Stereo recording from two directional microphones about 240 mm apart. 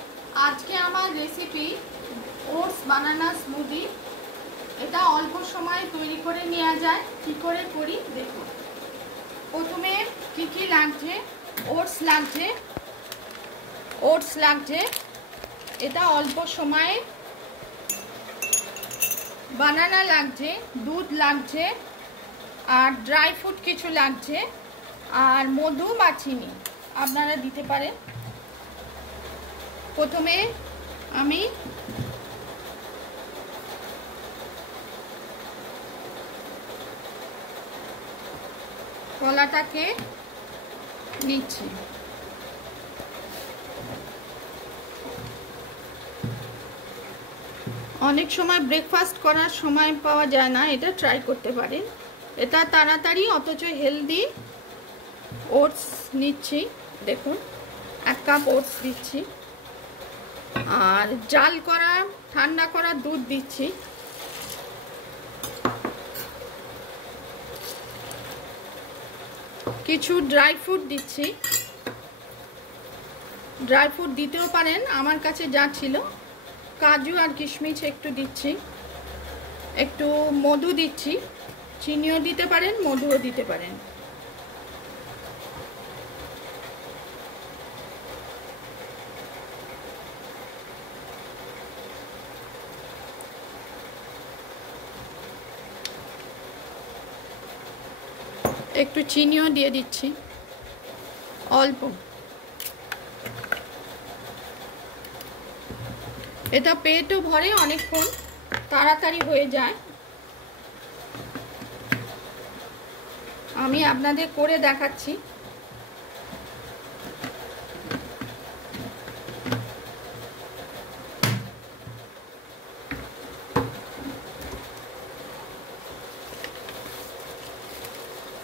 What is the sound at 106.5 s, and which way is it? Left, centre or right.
Speech, left.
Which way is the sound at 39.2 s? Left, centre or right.
Left.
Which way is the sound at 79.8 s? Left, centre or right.
Left.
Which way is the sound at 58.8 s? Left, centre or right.
Left.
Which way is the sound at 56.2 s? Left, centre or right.
Left.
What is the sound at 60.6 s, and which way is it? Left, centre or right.
A woman's voice, left.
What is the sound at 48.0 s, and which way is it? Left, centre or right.
A woman's voice, left.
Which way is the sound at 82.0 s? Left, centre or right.
Left.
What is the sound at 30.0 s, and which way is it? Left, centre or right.
A woman's voice, left.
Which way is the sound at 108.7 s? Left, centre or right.
Left.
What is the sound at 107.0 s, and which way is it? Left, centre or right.
A woman's voice, left.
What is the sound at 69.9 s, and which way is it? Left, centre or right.
A woman's voice, left.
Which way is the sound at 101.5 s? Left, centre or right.
Left.